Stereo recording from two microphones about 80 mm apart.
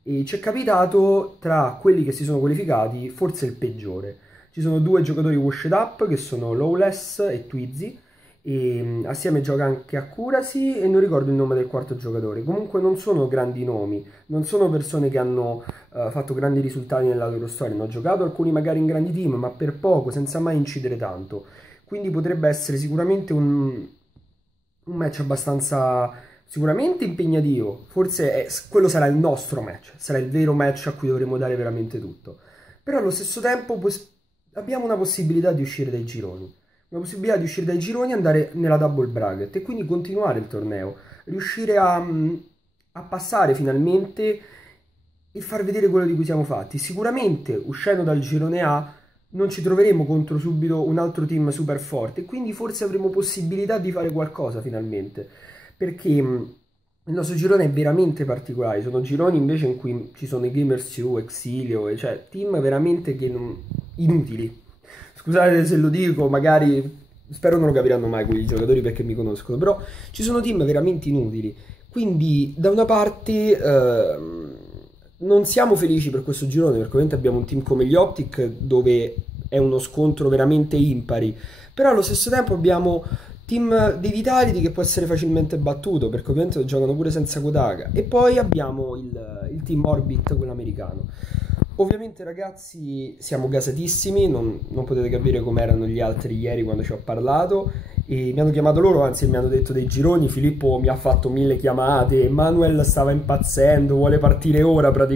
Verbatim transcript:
e ci è capitato, tra quelli che si sono qualificati, forse il peggiore. Ci sono due giocatori washed up che sono Lawless e Twizzy, e assieme gioca anche Accuracy e non ricordo il nome del quarto giocatore. Comunque non sono grandi nomi, non sono persone che hanno uh, fatto grandi risultati nella loro storia, hanno giocato alcuni magari in grandi team ma per poco, senza mai incidere tanto, quindi potrebbe essere sicuramente un, un match abbastanza sicuramente impegnativo. Forse è, quello sarà il nostro match, sarà il vero match a cui dovremo dare veramente tutto, però allo stesso tempo abbiamo una possibilità di uscire dai gironi. La possibilità di uscire dai gironi e andare nella double bracket e quindi continuare il torneo, riuscire a, a passare finalmente e far vedere quello di cui siamo fatti. Sicuramente uscendo dal girone A non ci troveremo contro subito un altro team super forte e quindi forse avremo possibilità di fare qualcosa finalmente, perché il nostro girone è veramente particolare. Sono gironi invece in cui ci sono i Gamersu, Exilio, cioè team veramente che non... inutili. Scusate se lo dico, magari, spero non lo capiranno mai quei giocatori perché mi conoscono, però ci sono team veramente inutili. Quindi da una parte eh, non siamo felici per questo girone, perché ovviamente abbiamo un team come gli Optic dove è uno scontro veramente impari, però allo stesso tempo abbiamo team dei Vitality che può essere facilmente battuto, perché ovviamente giocano pure senza Kotaka, e poi abbiamo il, il team Orbit, quello americano. Ovviamente ragazzi siamo gasatissimi, non, non potete capire com'erano gli altri ieri quando ci ho parlato, e mi hanno chiamato loro, anzi mi hanno detto dei gironi, Filippo mi ha fatto mille chiamate, Manuel stava impazzendo, vuole partire ora praticamente.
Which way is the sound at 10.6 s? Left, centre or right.
Left.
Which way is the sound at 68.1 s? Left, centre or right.
Left.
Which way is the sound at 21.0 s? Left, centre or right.
Centre.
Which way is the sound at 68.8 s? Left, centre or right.
Centre.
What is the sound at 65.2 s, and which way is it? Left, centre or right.
Speech, centre.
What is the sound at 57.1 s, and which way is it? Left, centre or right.
Speech, centre.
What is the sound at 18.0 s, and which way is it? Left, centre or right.
Speech, centre.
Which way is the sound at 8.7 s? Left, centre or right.
Centre.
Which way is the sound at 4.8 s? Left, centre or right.
Centre.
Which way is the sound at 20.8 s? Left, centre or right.
Centre.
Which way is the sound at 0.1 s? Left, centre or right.
Centre.